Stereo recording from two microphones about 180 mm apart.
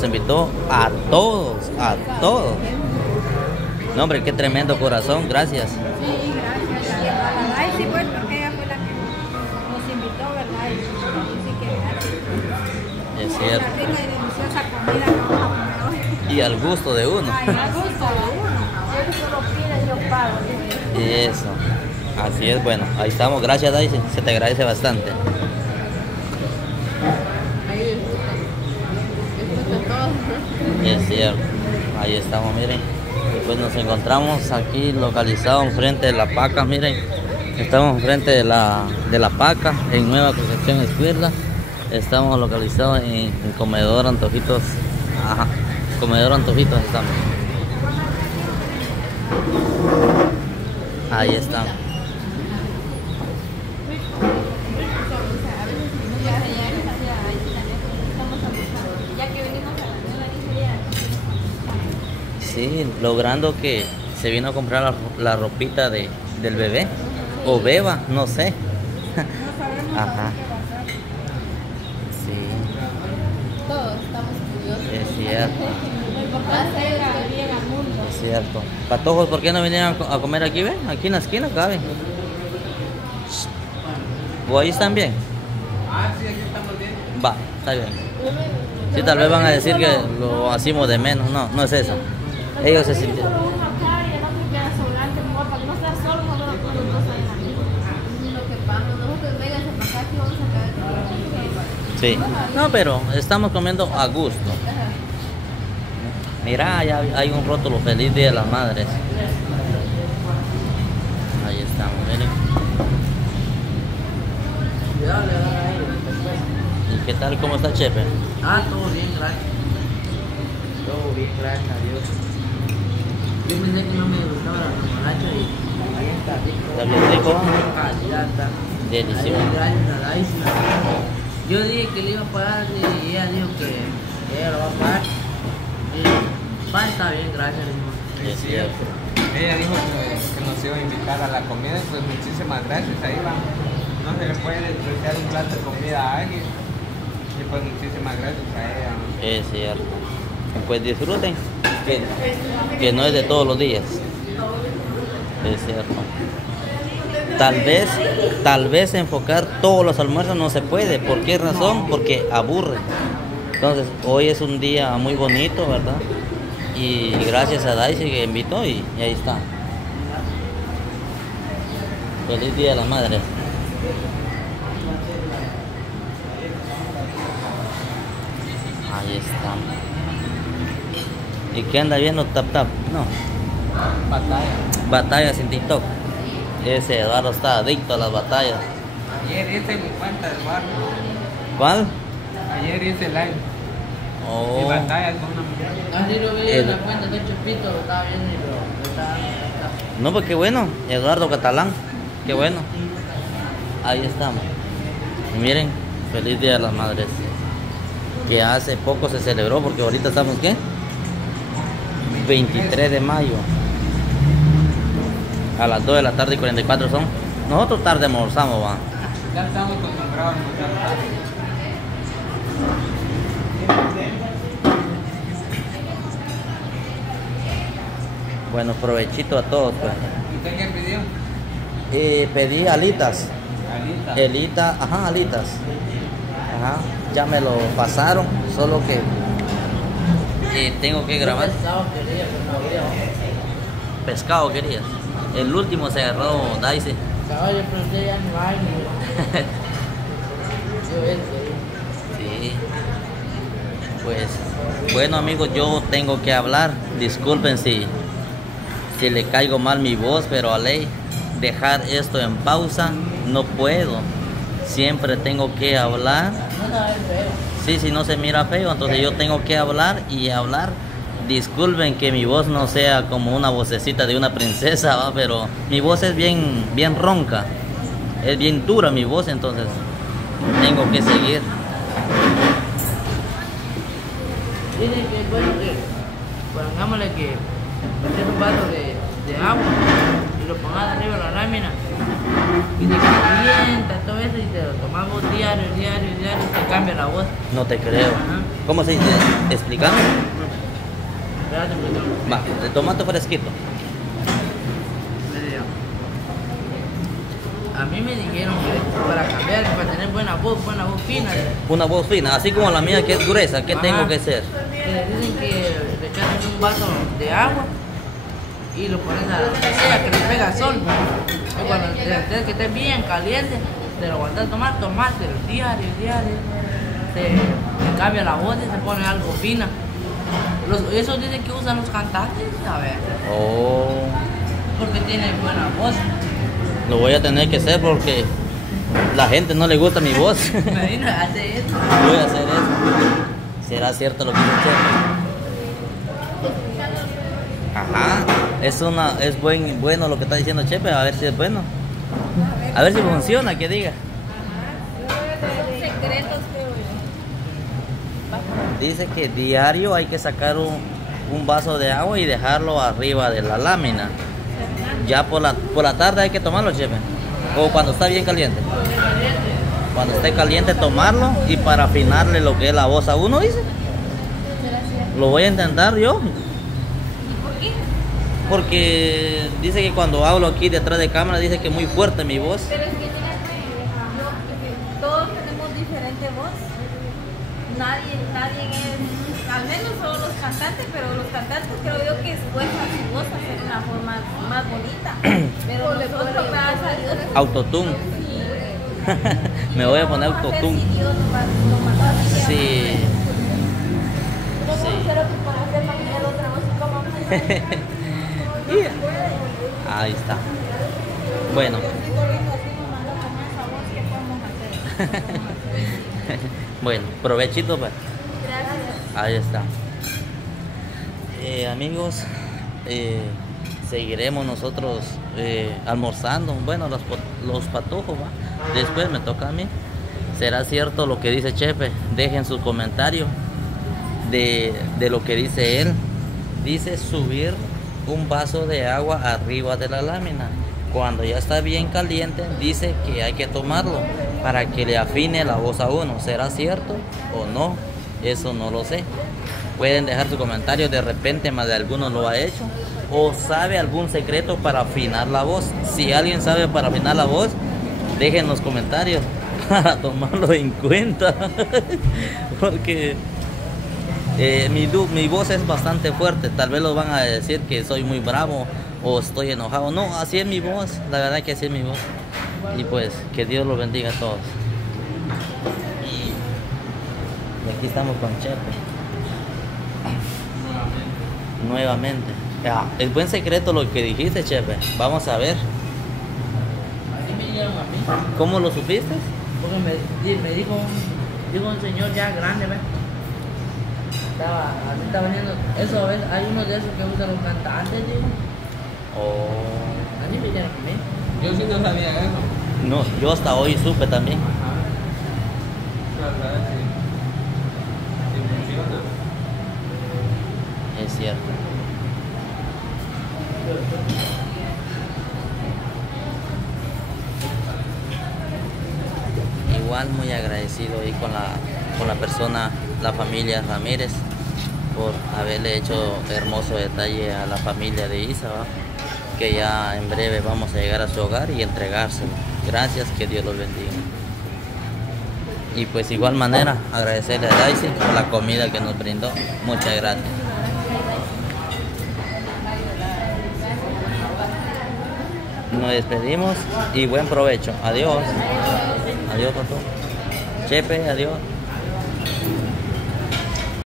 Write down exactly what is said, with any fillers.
Los invitó a todos, a todos. No, hombre, qué tremendo corazón, gracias. Sí, gracias. Ay, sí, pues, porque ella fue la que nos invitó, ¿verdad? Y sí que gracias. Es cierto. Una rica y deliciosa comida que vamos a comer hoy. Y al gusto de uno. Ay, al gusto de uno. Él solo pide, yo pago. Eso. Así es, bueno, ahí estamos. Gracias, Daisy. Se te agradece bastante. Es cierto, ahí estamos, miren. Y pues nos encontramos aquí localizados enfrente de la Paca, miren. Estamos enfrente de la, de la Paca, en Nueva Concepción Escuintla. Estamos localizados en, en Comedor Antojitos. Ajá, Comedor Antojitos estamos. Ahí estamos. Sí, logrando que se vino a comprar la, la ropita de, del bebé o beba, no sé. Ajá. Sí. Todos estamos curiosos. Es cierto. Lo importante es que llega al mundo. Es cierto. Patojos, ¿por qué no vinieron a comer aquí, ven? Aquí en la esquina caben. ¿O ahí están bien? Ah, sí, aquí estamos bien. Va, está bien. Sí, tal vez van a decir que lo hacemos de menos. No, no es eso. Ellos se sintieron. Sí, no, pero estamos comiendo a gusto. Mira, ya hay un rótulo feliz Día de las Madres. Ahí estamos, miren. ¿Y qué tal? ¿Cómo está, chefe? Ah, todo bien, gracias. Todo bien, gracias a Dios. Yo pensé que no me gustaba la remolacha y ahí está rico. ¿Está bien rico? Calidad está. Delicioso. Gracias a Daisy. Yo dije que le iba a pagar y ella dijo que ella lo va a pagar. Y va, está bien, gracias. Es cierto. Ella dijo que, que nos iba a invitar a la comida, pues muchísimas gracias. Ahí va. No se le puede despreciar un plato de comida a alguien. Y pues muchísimas gracias a ella. Es cierto. Pues disfruten, que, que no es de todos los días. Es cierto. Tal vez, tal vez enfocar todos los almuerzos no se puede. ¿Por qué razón? Porque aburre. Entonces, hoy es un día muy bonito, ¿verdad? Y gracias a Daisy que invitó y, y ahí está. Feliz Día de las Madres. Ahí está. ¿Y qué anda viendo Tap Tap? No. Batalla. Batallas en TikTok. Ese Eduardo está adicto a las batallas. Ayer hice mi cuenta de Eduardo. ¿Cuál? Ayer hice live. Oh. Y batallas con una mujer. Así lo vi en la cuenta de Chupito, lo estaba viendo y lo estaba. No, pues qué bueno. Eduardo Catalán. Qué bueno. Ahí estamos. Y miren, feliz Día de las Madres. Que hace poco se celebró, porque ahorita estamos, ¿qué? veintitrés de mayo. A las dos de la tarde y cuarenta y cuatro son. Nosotros tarde almorzamos, va. Ya estamos acostumbrados a almorzar tarde. Bueno, provechito a todos, pues. ¿Usted qué pidió? Eh, pedí alitas. Alitas. Elita, ajá, alitas. Ajá, ya me lo pasaron, solo que eh, tengo que grabar. Pescado querías. El último se agarró Daisy. Caballo, pero usted ya no hay. Sí. Pues, bueno amigos, yo tengo que hablar. Disculpen si, si le caigo mal mi voz, pero a ley dejar esto en pausa no puedo. Siempre tengo que hablar. Sí, si no se mira feo, entonces yo tengo que hablar y hablar. Disculpen que mi voz no sea como una vocecita de una princesa, ¿va? Pero mi voz es bien, bien ronca. Es bien dura mi voz, entonces tengo que seguir. Pongámosle que meter un vaso de, de agua y lo pongas arriba de la lámina y te calienta todo eso y te lo tomamos diario, diario, diario y te cambia la voz. No te creo. Ajá. ¿Cómo se dice? ¿Explicando? Espérate, pues, va, de tomate fresquito. A mí me dijeron que para cambiar, para tener buena voz, buena voz fina. Una voz fina, así como la mía que es gruesa, ¿qué Ajá. tengo que hacer? Que dicen que le echan un vaso de agua y lo pones a donde sea, que le pega sol. Y cuando te que esté bien caliente, te lo aguantas a tomar, tomártelo diario, diario. Te, te cambia la voz y se pone algo fina. Los, eso dicen que usan los cantantes, a ver. Oh. Porque tienen buena voz. Lo voy a tener que hacer porque la gente no le gusta mi voz. Imagina, hace eso. Voy a hacer eso. ¿Será cierto lo que dice? Ajá. Es una, es buen, bueno lo que está diciendo Chepe, a ver si es bueno. A ver si funciona, que diga. Secretos que dice que diario hay que sacar un, un vaso de agua y dejarlo arriba de la lámina. Ya por la, por la tarde hay que tomarlo, Chepe. O cuando está bien caliente. Cuando esté caliente tomarlo y para afinarle lo que es la voz a uno, dice. Lo voy a intentar yo. ¿Y por qué? Porque dice que cuando hablo aquí detrás de cámara dice que es muy fuerte mi voz. Pero es que todos tenemos diferente voz. Nadie, nadie es, al menos solo los cantantes, pero los cantantes creo yo que esfuerzan su voz a hacer una forma más bonita. Pero nosotros me ha salido autotune. Sí. Me voy a poner autotune. Sí. Sí. Ahí está. Bueno. Bueno, provechito pues. Gracias. Ahí está. Eh, amigos, eh, seguiremos nosotros eh, almorzando. Bueno, los, los patojos, ¿va? Después me toca a mí. ¿Será cierto lo que dice Chepe? Dejen sus comentarios de, de lo que dice él. Dice subir un vaso de agua arriba de la lámina. Cuando ya está bien caliente, dice que hay que tomarlo para que le afine la voz a uno. ¿Será cierto o no? Eso no lo sé. Pueden dejar su comentario, de repente más de alguno lo ha hecho. O sabe algún secreto para afinar la voz. Si alguien sabe para afinar la voz, dejen los comentarios para tomarlo en cuenta. Porque eh, mi, mi voz es bastante fuerte. Tal vez lo van a decir que soy muy bravo o estoy enojado. No, así es mi voz. La verdad que así es mi voz. Y pues que Dios los bendiga a todos. Y, y aquí estamos con Chepe. Nuevamente. Ah, es buen secreto lo que dijiste, Chepe. Vamos a ver. Así me dijeron a mí. ¿Cómo lo supiste? Porque me, me dijo, un, dijo un señor ya grande, ¿ves? Estaba, estaba viendo eso, ¿ves? Hay uno de esos que usan los cantantes, digo. Oh. Así me dijeron a mí. Yo sí no sabía eso. No, yo hasta hoy supe también. Ajá. Es cierto. Igual muy agradecido ahí con la, con la persona, la familia Ramírez, por haberle hecho hermoso detalle a la familia de Isa, ¿va? Que ya en breve vamos a llegar a su hogar y entregárselo. Gracias, que Dios los bendiga. Y pues igual manera agradecerle a Daisy por la comida que nos brindó. Muchas gracias. Nos despedimos y buen provecho. Adiós. Adiós, Pato. Chepe, adiós.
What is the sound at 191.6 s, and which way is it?
Speech, 10° left (ahead or behind).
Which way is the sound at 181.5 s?
5° left (ahead or behind).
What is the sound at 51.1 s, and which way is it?
A man's voice, 10° left (ahead or behind).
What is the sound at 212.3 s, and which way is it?
Speech, 10° left (ahead or behind).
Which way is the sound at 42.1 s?
25° left (ahead or behind).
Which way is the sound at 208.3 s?
20° left (ahead or behind).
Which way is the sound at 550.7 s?
10° left (ahead or behind).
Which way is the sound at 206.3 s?
10° left (ahead or behind).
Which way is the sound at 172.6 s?
30° left (ahead or behind).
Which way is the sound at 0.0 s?
10° left (ahead or behind).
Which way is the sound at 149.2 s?
5° left (ahead or behind).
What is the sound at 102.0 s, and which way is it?
Speech, 10° left (ahead or behind).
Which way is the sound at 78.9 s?
15° right (ahead or behind).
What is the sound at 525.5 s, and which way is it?
Speech, 5° right (ahead or behind).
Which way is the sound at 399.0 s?
Centre (ahead or behind).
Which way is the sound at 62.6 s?
15° right (ahead or behind).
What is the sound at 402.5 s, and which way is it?
Speech, centre (ahead or behind).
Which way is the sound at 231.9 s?
20° right (ahead or behind).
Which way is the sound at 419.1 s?
Centre (ahead or behind).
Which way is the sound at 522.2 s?
Centre (ahead or behind).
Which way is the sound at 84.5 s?
5° right (ahead or behind).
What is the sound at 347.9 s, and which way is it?
Speech, 5° left (ahead or behind).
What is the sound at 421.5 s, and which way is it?
Speech, 5° right (ahead or behind).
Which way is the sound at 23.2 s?
Centre (ahead or behind).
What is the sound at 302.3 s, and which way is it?
Speech, 5° right (ahead or behind).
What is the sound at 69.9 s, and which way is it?
Speech, 15° right (ahead or behind).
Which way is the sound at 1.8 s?
5° left (ahead or behind).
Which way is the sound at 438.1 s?
Centre (ahead or behind).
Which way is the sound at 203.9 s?
5° left (ahead or behind).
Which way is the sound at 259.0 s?
10° left (ahead or behind).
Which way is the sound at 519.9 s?
Centre (ahead or behind).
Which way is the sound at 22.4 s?
10° left (ahead or behind).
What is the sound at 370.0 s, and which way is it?
A man's voice, 5° right (ahead or behind).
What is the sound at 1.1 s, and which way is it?
A man's voice, 5° right (ahead or behind).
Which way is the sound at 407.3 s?
Centre (ahead or behind).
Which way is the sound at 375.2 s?
5° left (ahead or behind).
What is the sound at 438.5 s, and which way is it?
Speech, centre (ahead or behind).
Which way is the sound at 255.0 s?
Centre (ahead or behind).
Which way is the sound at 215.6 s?
5° left (ahead or behind).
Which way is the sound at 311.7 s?
Centre (ahead or behind).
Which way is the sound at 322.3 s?
Centre (ahead or behind).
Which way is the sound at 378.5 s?
5° right (ahead or behind).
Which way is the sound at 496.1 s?
20° left (ahead or behind).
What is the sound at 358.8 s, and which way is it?
Speech, 15° left (ahead or behind).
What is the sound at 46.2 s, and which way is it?
Speech, 25° left (ahead or behind).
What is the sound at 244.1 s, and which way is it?
Speech, centre (ahead or behind).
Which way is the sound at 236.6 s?
20° right (ahead or behind).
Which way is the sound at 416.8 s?
5° left (ahead or behind).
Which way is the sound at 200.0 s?
5° left (ahead or behind).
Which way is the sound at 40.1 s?
30° left (ahead or behind).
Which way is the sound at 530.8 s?
5° right (ahead or behind).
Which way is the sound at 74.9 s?
10° right (ahead or behind).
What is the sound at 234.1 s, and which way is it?
A man's voice, 25° right (ahead or behind).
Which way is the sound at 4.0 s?
5° left (ahead or behind).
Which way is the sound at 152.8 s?
5° left (ahead or behind).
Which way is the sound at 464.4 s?
5° right (ahead or behind).